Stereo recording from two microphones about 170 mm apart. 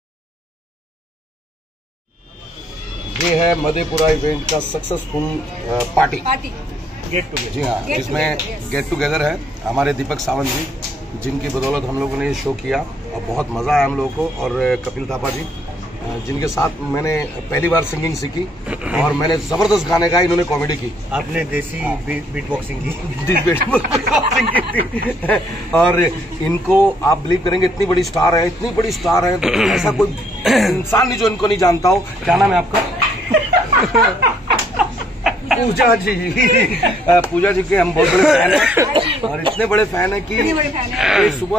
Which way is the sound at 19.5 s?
5° right (ahead or behind).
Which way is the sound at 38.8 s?
30° right (ahead or behind).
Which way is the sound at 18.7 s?
5° right (ahead or behind).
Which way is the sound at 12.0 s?
5° right (ahead or behind).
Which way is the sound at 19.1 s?
20° left (ahead or behind).